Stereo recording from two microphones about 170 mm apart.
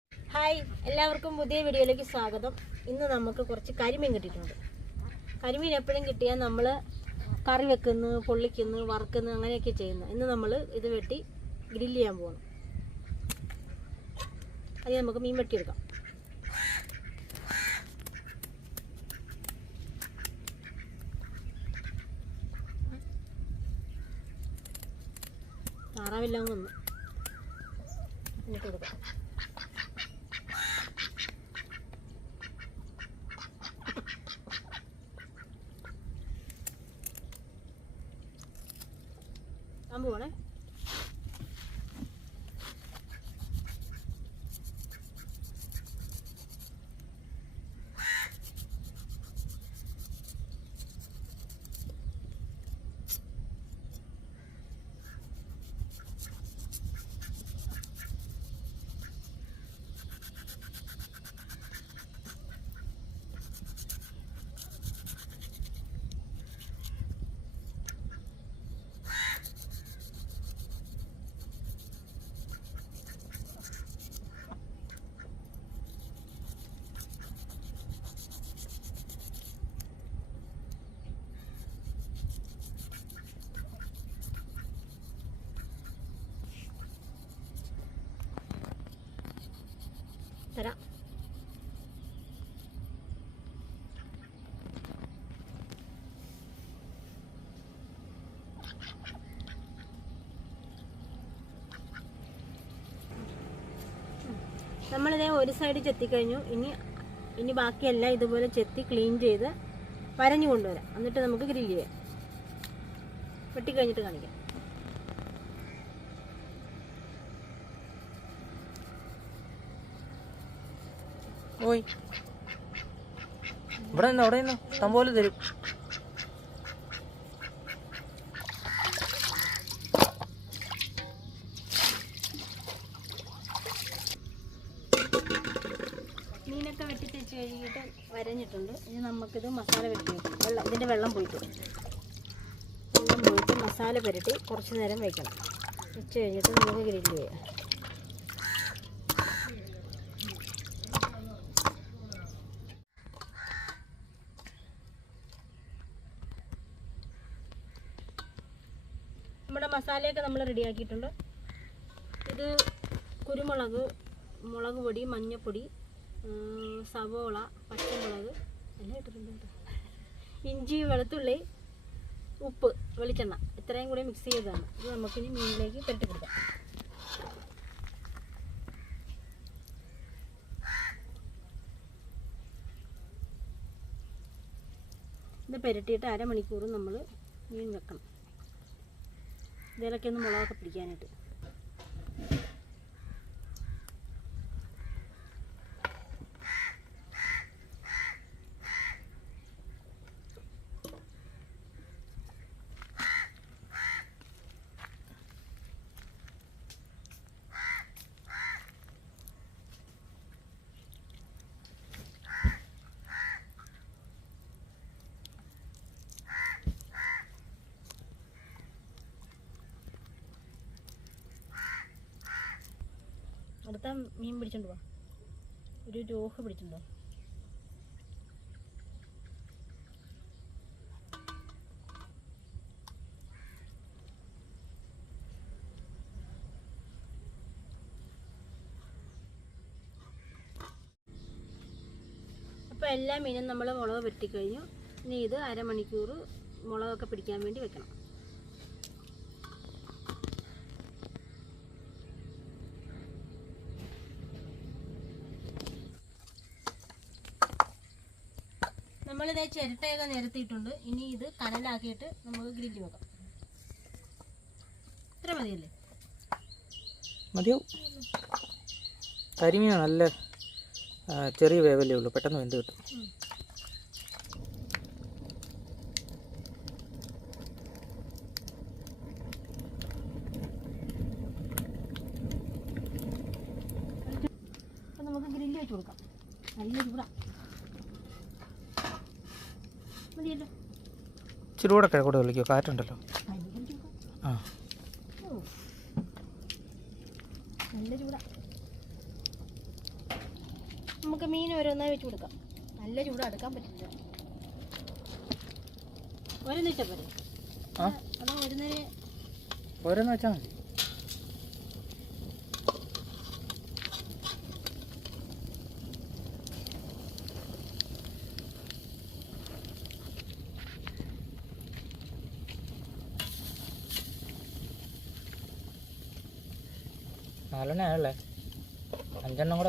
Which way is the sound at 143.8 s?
10° left (ahead or behind).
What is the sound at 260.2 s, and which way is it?
A woman's voice, 5° right (ahead or behind).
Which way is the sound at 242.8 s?
Centre (ahead or behind).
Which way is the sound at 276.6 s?
20° right (ahead or behind).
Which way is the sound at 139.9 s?
20° right (ahead or behind).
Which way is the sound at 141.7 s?
5° left (ahead or behind).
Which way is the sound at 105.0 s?
10° right (ahead or behind).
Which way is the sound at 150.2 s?
25° left (ahead or behind).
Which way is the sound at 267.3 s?
20° right (ahead or behind).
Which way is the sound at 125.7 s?
20° left (ahead or behind).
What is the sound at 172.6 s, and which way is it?
A woman's voice, 10° right (ahead or behind).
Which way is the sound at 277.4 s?
10° right (ahead or behind).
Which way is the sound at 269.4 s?
15° right (ahead or behind).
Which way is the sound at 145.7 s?
15° left (ahead or behind).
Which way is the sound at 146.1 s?
5° left (ahead or behind).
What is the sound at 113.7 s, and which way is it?
A woman's voice, 10° right (ahead or behind).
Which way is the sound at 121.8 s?
30° left (ahead or behind).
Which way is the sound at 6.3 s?
30° right (ahead or behind).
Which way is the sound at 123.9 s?
10° right (ahead or behind).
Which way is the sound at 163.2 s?
5° right (ahead or behind).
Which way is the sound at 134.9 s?
15° right (ahead or behind).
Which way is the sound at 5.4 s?
10° right (ahead or behind).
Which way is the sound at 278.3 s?
20° right (ahead or behind).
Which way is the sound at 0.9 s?
10° right (ahead or behind).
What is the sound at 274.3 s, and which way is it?
Chewing, 10° right (ahead or behind).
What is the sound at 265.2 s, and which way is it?
A woman's voice, centre (ahead or behind).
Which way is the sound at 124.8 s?
15° right (ahead or behind).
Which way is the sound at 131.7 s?
50° right (ahead or behind).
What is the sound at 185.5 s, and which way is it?
Speech, 15° right (ahead or behind).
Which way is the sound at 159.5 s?
10° right (ahead or behind).